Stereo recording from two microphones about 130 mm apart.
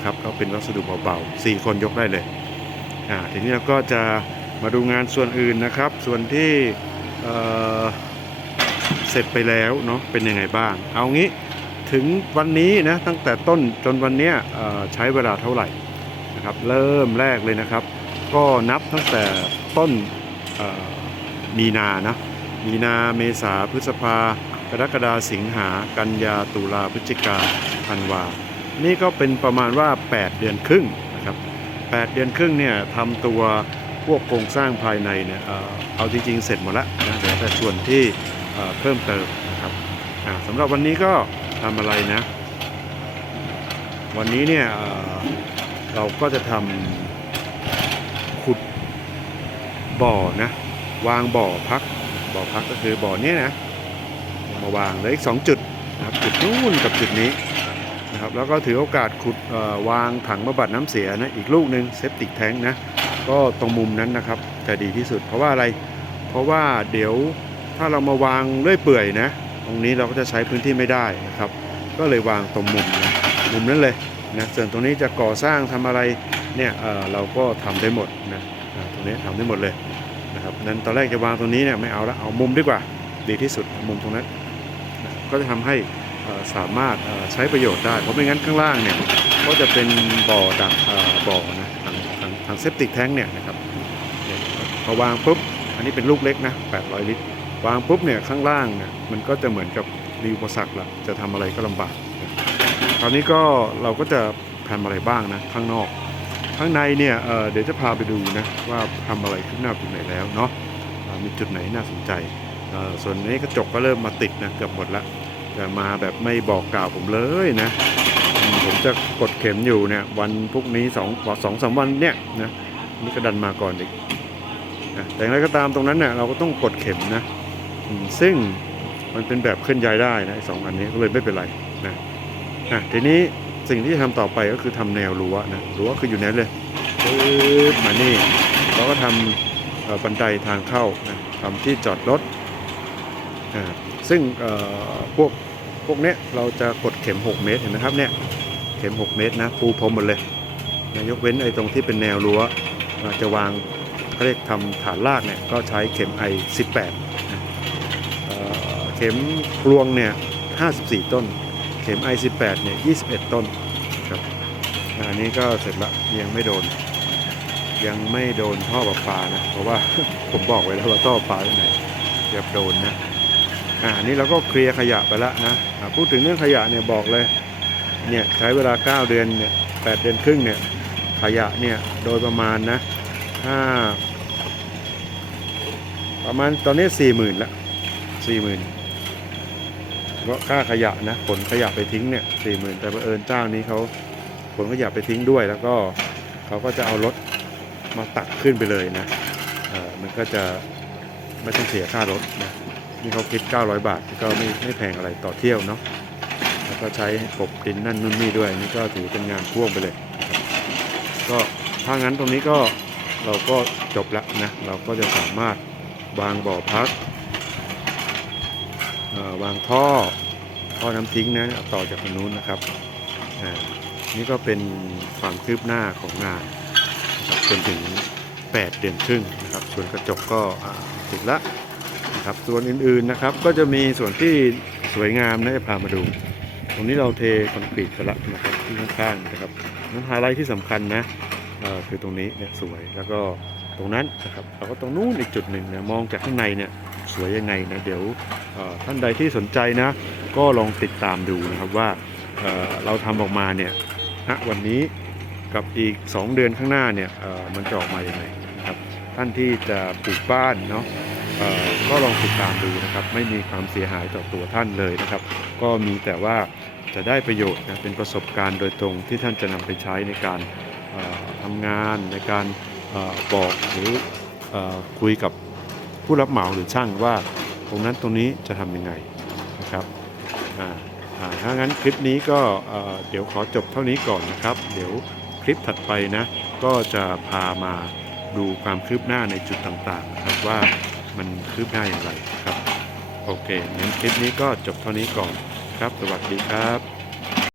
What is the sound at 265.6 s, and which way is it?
Speech, 30° left (ahead or behind).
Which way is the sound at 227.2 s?
30° left (ahead or behind).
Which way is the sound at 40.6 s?
5° right (ahead or behind).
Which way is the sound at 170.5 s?
15° right (ahead or behind).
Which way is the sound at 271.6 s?
5° left (ahead or behind).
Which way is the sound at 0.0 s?
5° right (ahead or behind).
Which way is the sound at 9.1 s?
Centre (ahead or behind).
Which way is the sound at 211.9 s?
Centre (ahead or behind).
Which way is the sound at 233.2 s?
10° left (ahead or behind).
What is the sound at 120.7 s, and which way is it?
Speech, 10° left (ahead or behind).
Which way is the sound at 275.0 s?
5° left (ahead or behind).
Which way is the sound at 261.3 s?
90° right.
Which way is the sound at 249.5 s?
15° left (ahead or behind).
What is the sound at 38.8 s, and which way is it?
Speech, 5° right (ahead or behind).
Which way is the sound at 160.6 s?
Centre (ahead or behind).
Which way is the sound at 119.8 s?
Centre (ahead or behind).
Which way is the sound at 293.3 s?
5° left (ahead or behind).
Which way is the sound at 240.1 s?
10° left (ahead or behind).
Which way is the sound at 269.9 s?
5° left (ahead or behind).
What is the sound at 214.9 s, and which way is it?
Speech, centre (ahead or behind).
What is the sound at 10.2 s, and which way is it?
Speech, centre (ahead or behind).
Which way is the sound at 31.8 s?
Centre (ahead or behind).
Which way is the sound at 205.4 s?
Centre (ahead or behind).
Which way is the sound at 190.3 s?
Centre (ahead or behind).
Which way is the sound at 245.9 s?
5° left (ahead or behind).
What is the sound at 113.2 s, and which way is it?
Speech, 5° right (ahead or behind).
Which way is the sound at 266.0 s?
15° left (ahead or behind).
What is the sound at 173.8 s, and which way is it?
Speech, 5° right (ahead or behind).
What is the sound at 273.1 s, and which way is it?
Speech, 30° left (ahead or behind).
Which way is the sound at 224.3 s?
10° left (ahead or behind).